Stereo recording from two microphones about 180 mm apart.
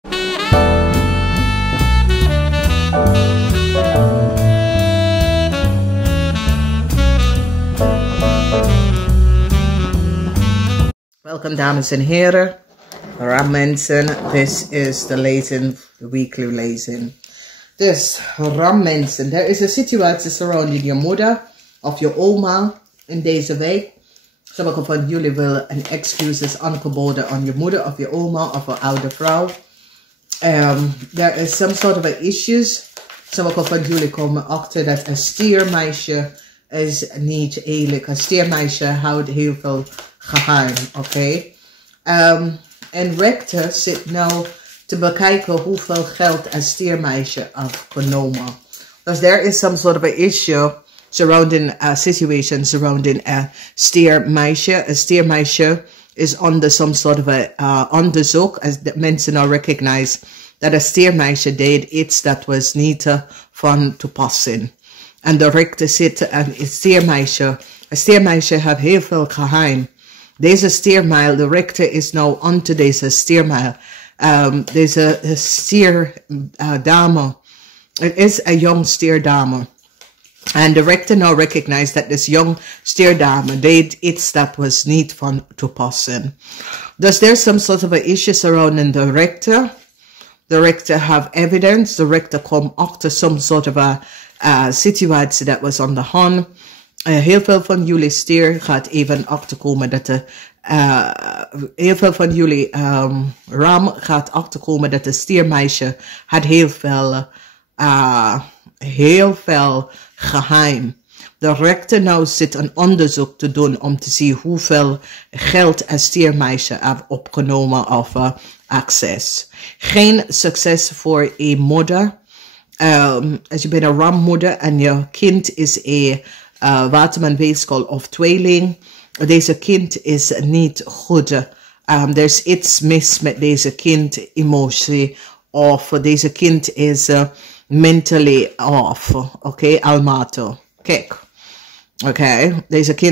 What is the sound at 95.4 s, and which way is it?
Speech, 45° right (ahead or behind).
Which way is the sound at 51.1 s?
40° right (ahead or behind).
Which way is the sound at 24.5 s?
30° right (ahead or behind).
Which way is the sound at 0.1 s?
Centre (ahead or behind).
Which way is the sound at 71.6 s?
45° right (ahead or behind).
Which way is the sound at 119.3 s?
40° right (ahead or behind).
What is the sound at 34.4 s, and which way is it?
Speech, 30° right (ahead or behind).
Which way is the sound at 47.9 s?
35° right (ahead or behind).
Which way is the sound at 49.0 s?
20° right (ahead or behind).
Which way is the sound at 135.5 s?
45° right (ahead or behind).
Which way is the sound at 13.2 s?
Centre (ahead or behind).